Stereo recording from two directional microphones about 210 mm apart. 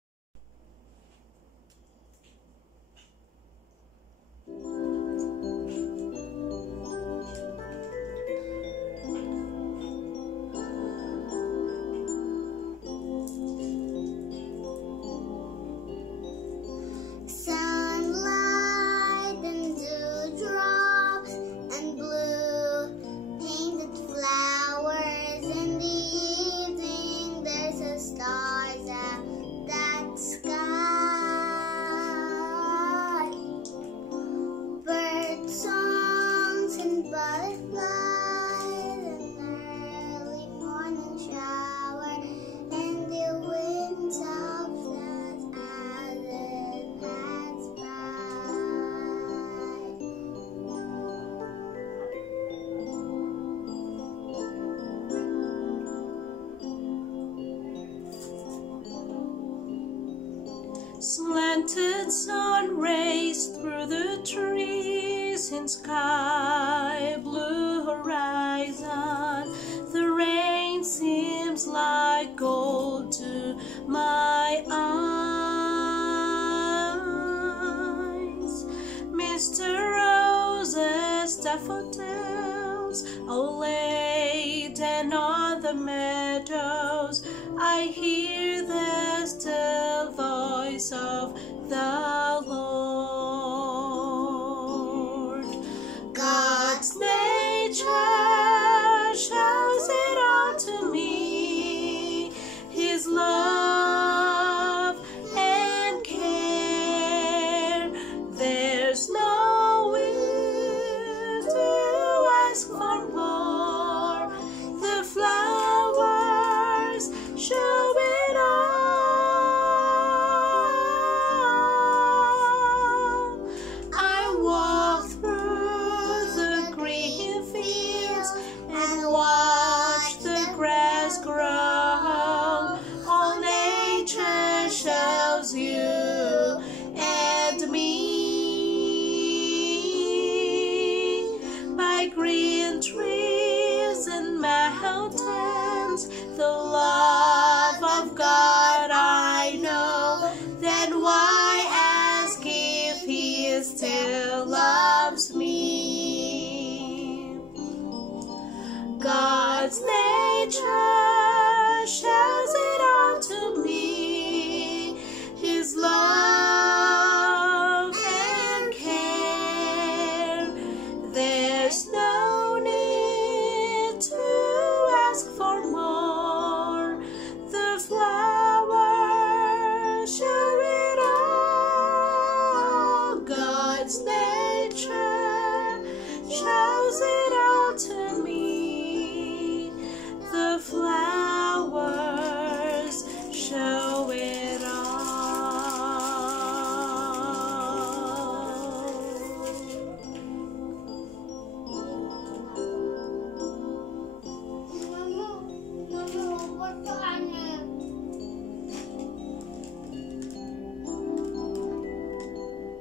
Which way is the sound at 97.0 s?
5° left (ahead or behind).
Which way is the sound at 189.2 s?
5° left (ahead or behind).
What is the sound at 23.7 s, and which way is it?
Music, 15° right (ahead or behind).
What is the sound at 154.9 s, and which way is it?
Female singing, centre (ahead or behind).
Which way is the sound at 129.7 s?
15° right (ahead or behind).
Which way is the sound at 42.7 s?
15° right (ahead or behind).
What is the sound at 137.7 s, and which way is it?
Music, centre (ahead or behind).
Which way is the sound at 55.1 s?
30° left (ahead or behind).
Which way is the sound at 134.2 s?
Centre (ahead or behind).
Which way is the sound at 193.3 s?
5° left (ahead or behind).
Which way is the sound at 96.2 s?
15° right (ahead or behind).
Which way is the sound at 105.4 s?
5° left (ahead or behind).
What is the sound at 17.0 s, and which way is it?
Music, 15° right (ahead or behind).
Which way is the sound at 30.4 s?
15° right (ahead or behind).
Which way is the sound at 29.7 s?
15° right (ahead or behind).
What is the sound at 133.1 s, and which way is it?
Child singing, 5° left (ahead or behind).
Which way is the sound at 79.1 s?
5° left (ahead or behind).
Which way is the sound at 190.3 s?
Centre (ahead or behind).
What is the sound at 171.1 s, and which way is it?
Female singing, 5° left (ahead or behind).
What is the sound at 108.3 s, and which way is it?
Music, 5° left (ahead or behind).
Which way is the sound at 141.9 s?
5° left (ahead or behind).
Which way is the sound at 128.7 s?
15° right (ahead or behind).